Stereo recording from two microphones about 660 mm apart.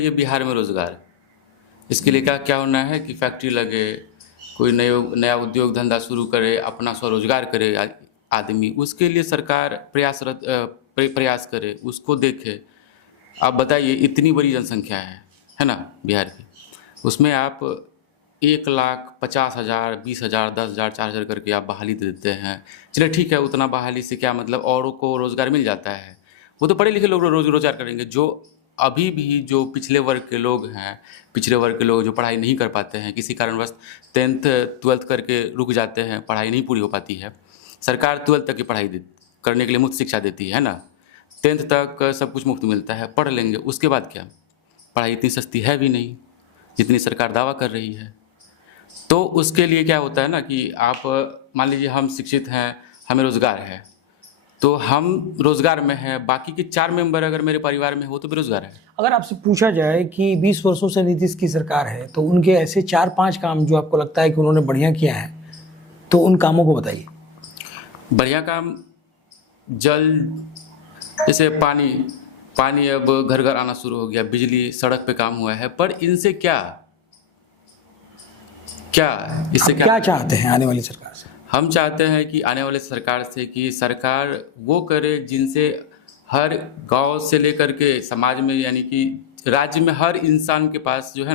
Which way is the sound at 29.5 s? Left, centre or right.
Left.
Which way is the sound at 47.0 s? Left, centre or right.
Left.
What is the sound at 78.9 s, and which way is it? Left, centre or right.
Speech, left.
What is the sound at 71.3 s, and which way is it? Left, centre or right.
Speech, left.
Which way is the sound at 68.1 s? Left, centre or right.
Left.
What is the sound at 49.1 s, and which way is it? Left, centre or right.
Speech, left.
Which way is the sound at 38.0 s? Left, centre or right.
Left.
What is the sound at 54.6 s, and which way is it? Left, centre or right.
A man's voice, left.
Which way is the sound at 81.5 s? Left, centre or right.
Left.